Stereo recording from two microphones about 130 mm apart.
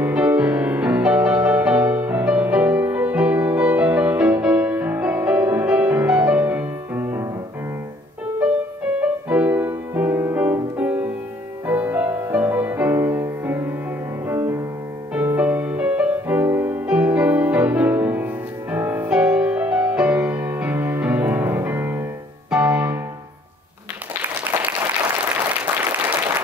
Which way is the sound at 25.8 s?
15° right (ahead or behind).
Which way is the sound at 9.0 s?
10° right (ahead or behind).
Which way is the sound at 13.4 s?
15° right (ahead or behind).